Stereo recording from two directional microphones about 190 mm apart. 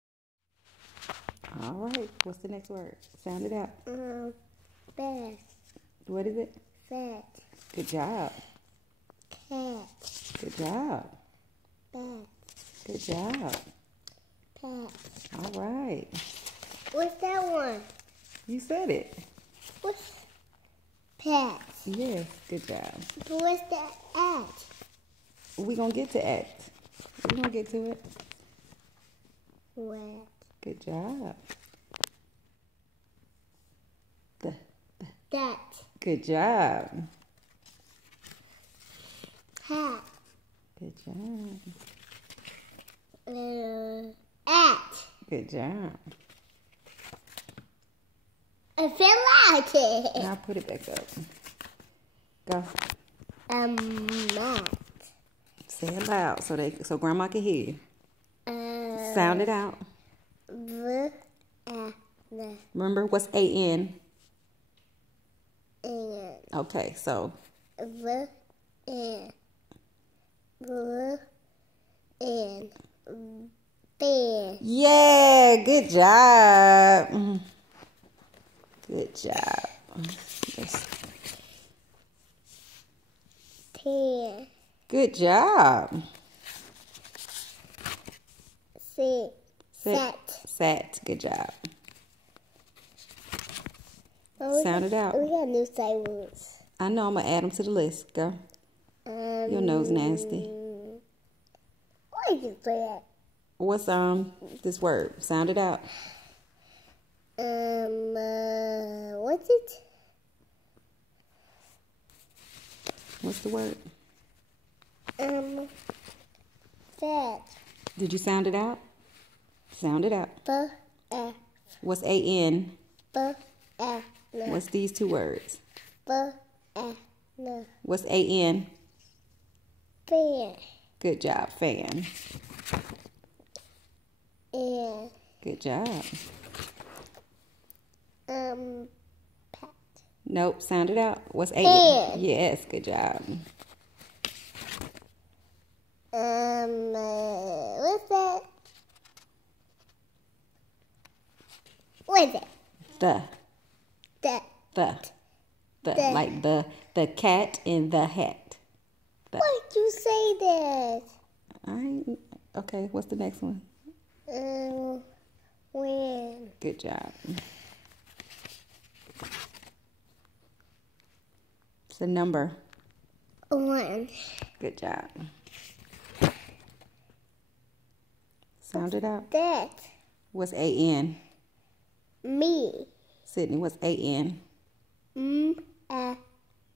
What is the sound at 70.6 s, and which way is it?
A woman's voice, 15° right (ahead or behind).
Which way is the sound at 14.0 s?
20° right (ahead or behind).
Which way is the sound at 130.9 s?
25° right (ahead or behind).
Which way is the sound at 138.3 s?
20° right (ahead or behind).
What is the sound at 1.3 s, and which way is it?
Speech, 10° right (ahead or behind).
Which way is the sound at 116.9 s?
20° right (ahead or behind).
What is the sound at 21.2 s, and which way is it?
A child's voice, 20° right (ahead or behind).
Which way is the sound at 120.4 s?
15° right (ahead or behind).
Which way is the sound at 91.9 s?
20° left (ahead or behind).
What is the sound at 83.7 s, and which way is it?
A child's voice, 25° right (ahead or behind).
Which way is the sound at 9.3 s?
15° right (ahead or behind).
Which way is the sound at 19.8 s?
20° right (ahead or behind).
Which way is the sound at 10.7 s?
20° right (ahead or behind).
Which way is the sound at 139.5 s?
15° right (ahead or behind).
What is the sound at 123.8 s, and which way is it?
Speech, 10° right (ahead or behind).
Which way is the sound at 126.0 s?
10° right (ahead or behind).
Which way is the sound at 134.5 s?
15° right (ahead or behind).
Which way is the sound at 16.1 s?
35° left (ahead or behind).